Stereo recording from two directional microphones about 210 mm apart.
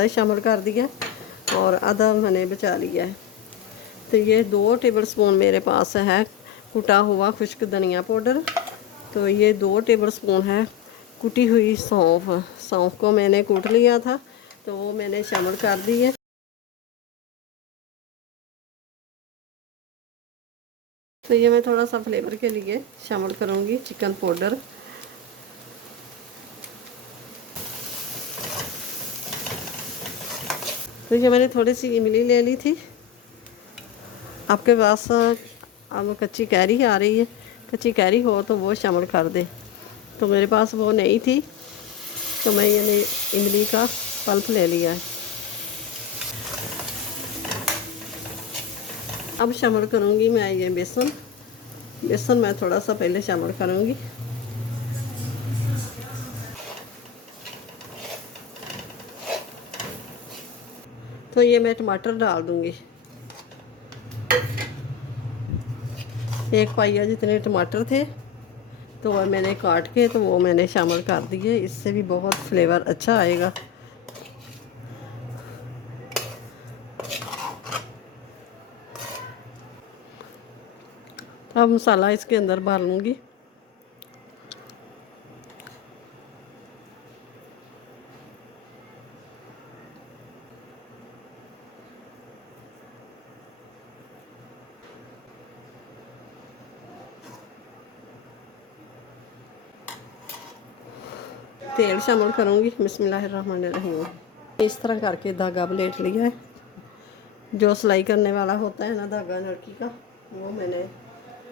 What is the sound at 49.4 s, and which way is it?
Speech, 55° left (ahead or behind).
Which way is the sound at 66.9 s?
55° left (ahead or behind).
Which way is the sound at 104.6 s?
20° left (ahead or behind).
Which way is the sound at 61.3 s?
55° left (ahead or behind).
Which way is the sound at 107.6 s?
55° left (ahead or behind).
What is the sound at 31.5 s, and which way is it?
Speech, 50° left (ahead or behind).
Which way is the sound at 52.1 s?
55° left (ahead or behind).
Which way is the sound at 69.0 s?
55° left (ahead or behind).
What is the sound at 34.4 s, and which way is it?
Speech, 55° left (ahead or behind).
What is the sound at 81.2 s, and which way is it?
A woman's voice, 55° left (ahead or behind).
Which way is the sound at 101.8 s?
55° left (ahead or behind).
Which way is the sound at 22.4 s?
55° right (ahead or behind).